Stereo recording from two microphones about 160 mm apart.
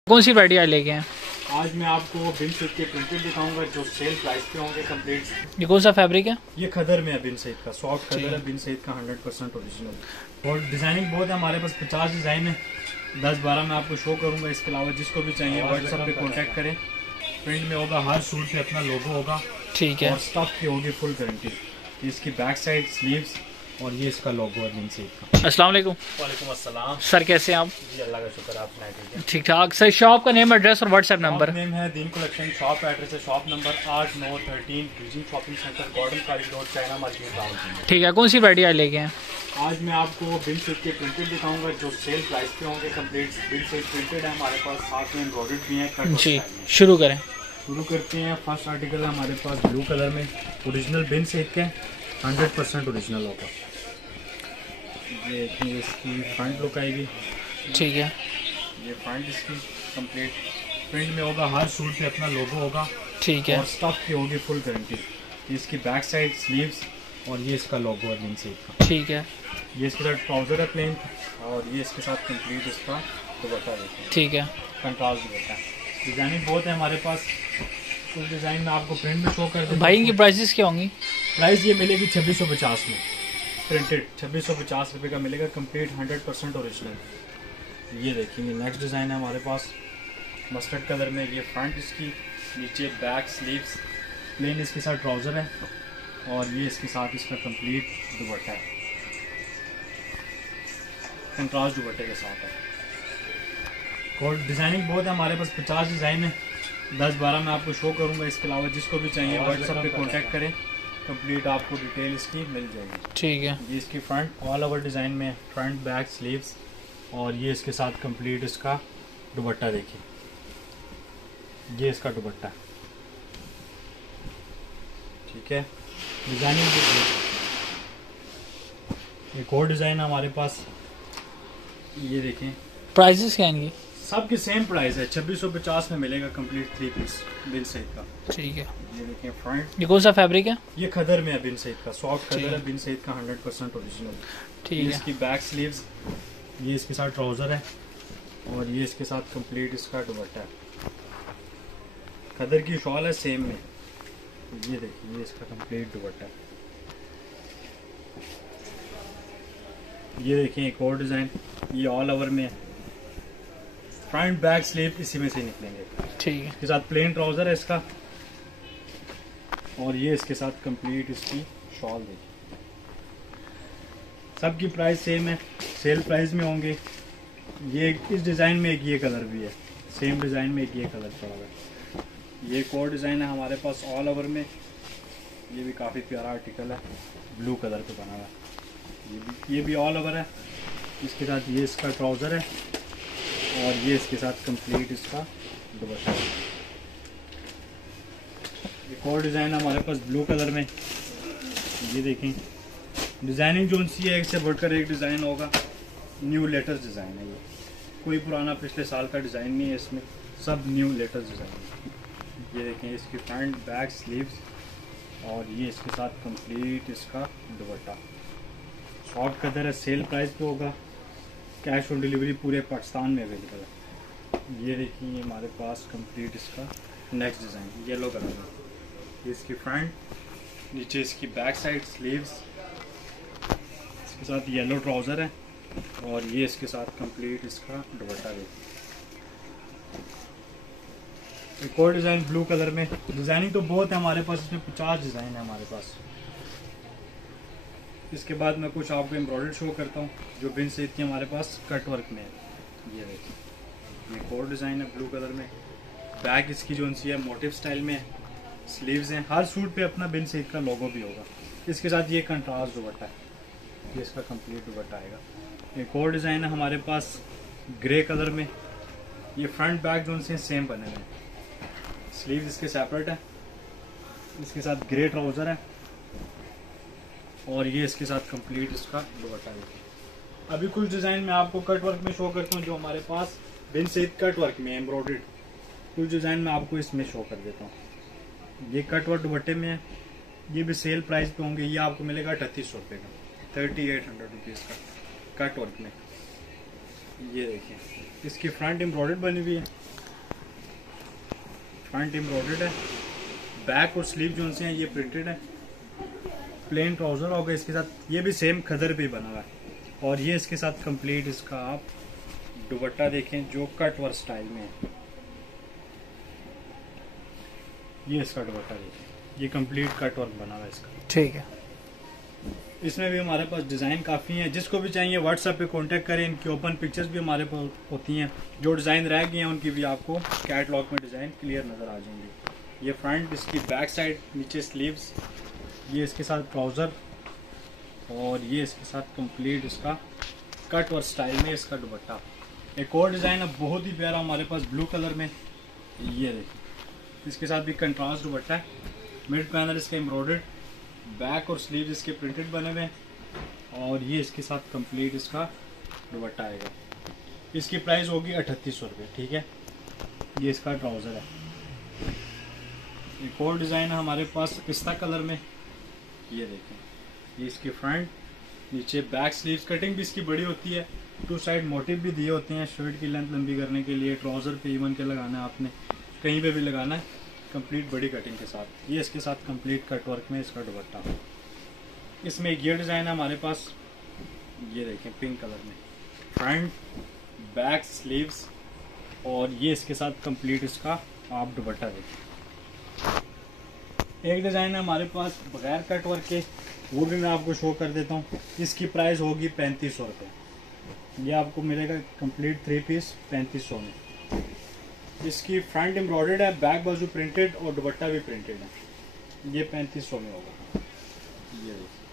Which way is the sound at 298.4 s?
15° right (ahead or behind).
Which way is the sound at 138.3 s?
15° right (ahead or behind).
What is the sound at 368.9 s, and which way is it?
Speech, 15° right (ahead or behind).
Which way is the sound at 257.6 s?
25° right (ahead or behind).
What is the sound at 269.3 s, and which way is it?
Speech, 20° right (ahead or behind).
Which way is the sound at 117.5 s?
10° right (ahead or behind).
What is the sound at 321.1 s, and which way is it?
A man's voice, 15° right (ahead or behind).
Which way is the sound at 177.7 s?
Centre (ahead or behind).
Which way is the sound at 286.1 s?
15° right (ahead or behind).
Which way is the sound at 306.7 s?
15° right (ahead or behind).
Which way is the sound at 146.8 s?
45° right (ahead or behind).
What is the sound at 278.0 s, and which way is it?
Speech, 10° right (ahead or behind).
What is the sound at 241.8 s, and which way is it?
A man's voice, 20° right (ahead or behind).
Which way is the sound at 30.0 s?
30° right (ahead or behind).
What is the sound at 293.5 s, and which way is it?
Speech, 15° right (ahead or behind).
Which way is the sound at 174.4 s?
5° left (ahead or behind).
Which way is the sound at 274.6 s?
10° right (ahead or behind).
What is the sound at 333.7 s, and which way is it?
A man's voice, 5° right (ahead or behind).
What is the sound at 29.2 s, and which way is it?
Speech, 15° right (ahead or behind).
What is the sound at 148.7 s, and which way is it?
Speech, 25° right (ahead or behind).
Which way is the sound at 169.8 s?
15° right (ahead or behind).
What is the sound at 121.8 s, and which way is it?
Speech, 5° right (ahead or behind).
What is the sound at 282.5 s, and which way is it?
Speech, 45° right (ahead or behind).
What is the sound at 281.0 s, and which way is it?
A man's voice, 20° right (ahead or behind).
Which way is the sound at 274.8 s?
Centre (ahead or behind).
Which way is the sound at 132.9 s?
35° right (ahead or behind).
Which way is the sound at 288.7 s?
20° right (ahead or behind).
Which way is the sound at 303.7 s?
15° right (ahead or behind).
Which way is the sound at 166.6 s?
15° right (ahead or behind).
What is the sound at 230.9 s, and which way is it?
A man's voice, 15° right (ahead or behind).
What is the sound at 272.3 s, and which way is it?
Speech, 15° right (ahead or behind).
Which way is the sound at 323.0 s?
15° left (ahead or behind).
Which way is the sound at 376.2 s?
10° right (ahead or behind).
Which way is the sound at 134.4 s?
15° right (ahead or behind).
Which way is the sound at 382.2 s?
5° right (ahead or behind).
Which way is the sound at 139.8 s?
10° right (ahead or behind).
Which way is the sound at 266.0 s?
Centre (ahead or behind).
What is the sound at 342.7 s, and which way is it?
A man's voice, 15° right (ahead or behind).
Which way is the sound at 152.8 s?
20° right (ahead or behind).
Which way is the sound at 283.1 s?
30° right (ahead or behind).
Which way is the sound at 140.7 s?
25° right (ahead or behind).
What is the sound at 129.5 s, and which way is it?
Speech, 40° right (ahead or behind).